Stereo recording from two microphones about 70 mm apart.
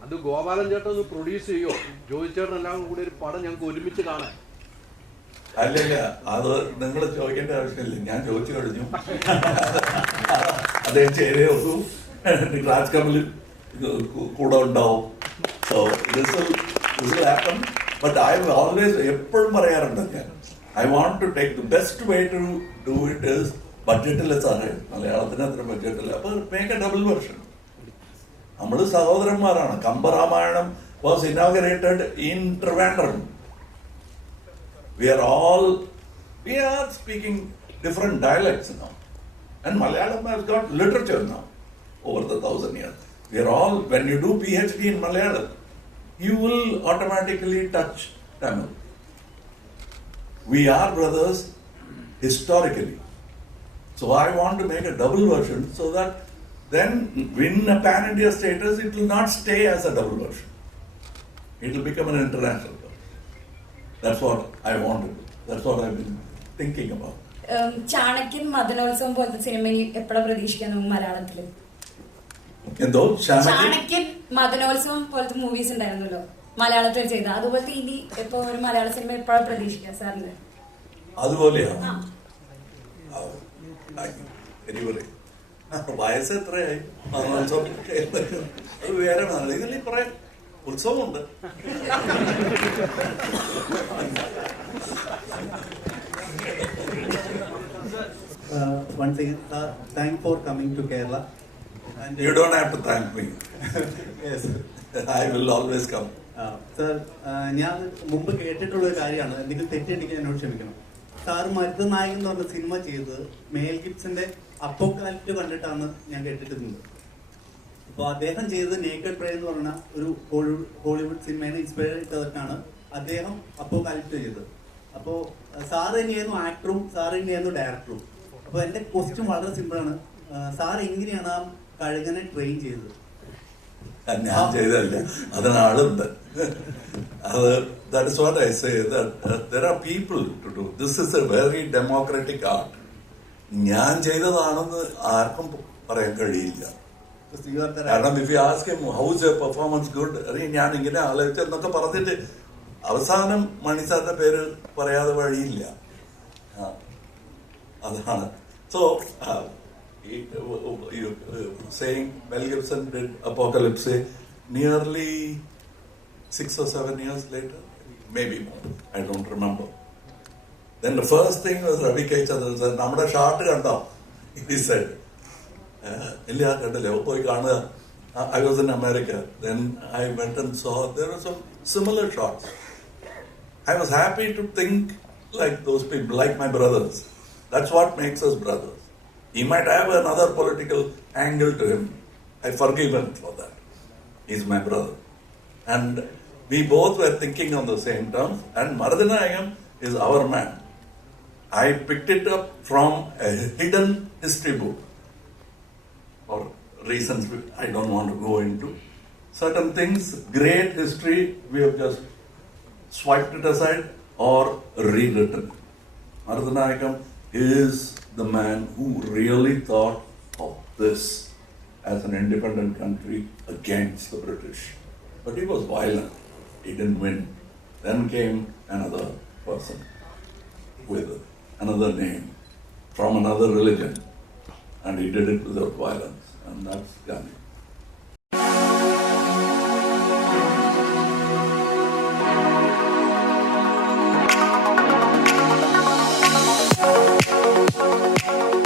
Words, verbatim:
അത് ഗോപാലൻ ചേട്ടൻ ഒന്ന് പ്രൊഡ്യൂസ് ചെയ്യോ? ജോയിച്ചേട്ടൻ എല്ലാം കൂടി ഒരു പടം ഞങ്ങൾക്ക് ഒരുമിച്ച് കാണാൻ. അല്ലല്ല, അത് നിങ്ങൾ ചോദിക്കേണ്ട ആവശ്യമില്ല, ഞാൻ ചോദിച്ചു കഴിഞ്ഞു. അദ്ദേഹം ചെയ്തേ ഉള്ളൂ. രാജ് കമൽ കൂടെ ഉണ്ടാവും. So this will this will happen. But I always എപ്പോഴും പറയാറുണ്ട് ഞാൻ, I want to take the best way to do it is ബഡ്ജറ്റില്ല സാറേ, മലയാളത്തിന് അത്ര ബഡ്ജറ്റില്ല, അപ്പൊ മേക്ക് എ ഡബിൾ വെർഷൻ. നമ്മൾ സഹോദരന്മാരാണ്. കമ്പരാമായണം was inaugurated in Trivandrum. We are all, we are speaking different dialects now. And Malayalam has got literature now over the thousand years. We are all, when you do PhD in Malayalam, you will automatically touch Tamil. We are brothers historically. So I want to make a double version so that then in a pan-India status, it will not stay as a double version. It will become an international. That's what I wanted. That's what I've been thinking about. ചാണക്യൻ മദനോത്സവം പോലത്തെ cinema എപ്പോഴാണ് പ്രതീക്ഷിക്കുന്നത് മലയാളത്തില്? എന്തോ ചാണക്യൻ മദനോത്സവം പോലത്തെ movies ഉണ്ടായിരുന്നല്ലോ മലയാളത്തിൽ ചെയ്ത, അതുപോലത്തെ ഇനി എപ്പോ ഒരു മലയാള സിനിമ എപ്പോഴാണ് പ്രതീക്ഷിക്കുക സാറിന്? അതുപോലെയാണ്. വയസ്സ് എത്രയായി? മദനോത്സവം അത് വേറെ ഇതിൽ കുറെ ഉത്സവമുണ്ട്. Uh, once again, uh, thank for coming to Kerala. And you don't have to thank me. Yes, I will always come. Uh, sir, ഞാൻ മുമ്പ് കേട്ടിട്ടുള്ള ഒരു കാര്യമാണ്, എന്തെങ്കിലും തെറ്റുണ്ടെങ്കിൽ എന്നോട് ക്ഷമിക്കണം. സാർ മരുന്ന് നായകൻ എന്ന് പറഞ്ഞ സിനിമ ചെയ്തത് മേൽ ഗിബ്സന്റെ അപ്പോക്കാലിപ്റ്റ് കണ്ടിട്ടാണ് ഞാൻ കേട്ടിട്ടുണ്ട്. അപ്പോൾ അദ്ദേഹം ചെയ്തത് നേക്കഡ് പ്രേ എന്ന് പറഞ്ഞ ഒരു ഹോളിവുഡ് ഹോളിവുഡ് സിനിമയെ ഇൻസ്പയർ ചെയ്തിട്ടാണ് അദ്ദേഹം അപ്പോക്കാലിപ്റ്റ് ചെയ്തത്. അപ്പോൾ സാർ തന്നെയായിരുന്നു ആക്ടറും സാർ തന്നെയായിരുന്നു ഡയറക്ടറും. അപ്പോൾ എൻ്റെ ക്വസ്റ്റ്യൻ വളരെ സിമ്പിളാണ്, സാർ എങ്ങനെയാണ് ആ കഴുകനെ ട്രെയിൻ ചെയ്തത്? ഞാൻ ചെയ്തതല്ല, അതിനാളുണ്ട്. അത് that is what I say, that uh, there are people to do. This is a very democratic art. ഞാൻ ചെയ്തതാണെന്ന് ആർക്കും പറയാൻ കഴിയില്ല. കാരണം if you ask him how is your performance good, അറിയാം ഞാൻ ഇങ്ങനെ ആലോചിച്ചു എന്നൊക്കെ പറഞ്ഞിട്ട് അവസാനം മണിസാറിന്റെ പേര് പറയാതെ വഴിയില്ല. അതാണ്. So uh, you, uh, saying Mel Gibson did Apocalypse nearly six or seven years later, maybe more, I don't remember. Then the first thing was Ravi K. Chandran said, "Namada shot kanda," he said. Illa kandale poi kaana. I was in America. Then I went and saw there were some similar shots. I was happy to think like those people, like my brothers. That's what makes us brothers. He might have another political angle to him. I forgive him for that. He's my brother. And we both were thinking on the same terms. And Maradhanayagam is our man. I picked it up from a hidden history book. For reasons I don't want to go into. Certain things, great history, we have just swiped it aside or rewritten. Maradhanayagam is the man who really thought of this as an independent country against the British. But he was violent. He didn't win. Then came another person with another name from another religion, and he did it without violence, and that's Gandhi.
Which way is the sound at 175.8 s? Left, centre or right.
Left.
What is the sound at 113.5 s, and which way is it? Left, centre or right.
Speech, left.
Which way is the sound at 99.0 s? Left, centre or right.
Left.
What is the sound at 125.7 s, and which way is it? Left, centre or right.
Speech, left.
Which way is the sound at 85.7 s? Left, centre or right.
Left.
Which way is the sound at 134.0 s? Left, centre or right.
Left.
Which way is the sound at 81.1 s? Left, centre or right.
Left.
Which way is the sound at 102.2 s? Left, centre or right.
Left.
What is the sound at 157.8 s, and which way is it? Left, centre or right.
A man's voice, left.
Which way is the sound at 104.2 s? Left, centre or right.
Left.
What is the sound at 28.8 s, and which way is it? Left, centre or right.
A man's voice, left.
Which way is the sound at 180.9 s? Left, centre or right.
Left.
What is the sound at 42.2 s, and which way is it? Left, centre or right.
A man's voice, left.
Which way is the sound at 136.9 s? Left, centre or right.
Left.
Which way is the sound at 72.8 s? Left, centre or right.
Left.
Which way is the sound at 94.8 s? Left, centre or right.
Left.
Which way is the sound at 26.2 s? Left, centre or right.
Left.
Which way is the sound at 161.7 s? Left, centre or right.
Left.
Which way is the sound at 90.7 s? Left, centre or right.
Left.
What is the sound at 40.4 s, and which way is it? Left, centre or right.
A man's voice, left.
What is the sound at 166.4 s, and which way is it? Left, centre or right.
A man's voice, left.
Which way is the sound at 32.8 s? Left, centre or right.
Left.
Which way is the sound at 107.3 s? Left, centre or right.
Left.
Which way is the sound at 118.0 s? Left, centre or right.
Left.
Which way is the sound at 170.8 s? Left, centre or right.
Left.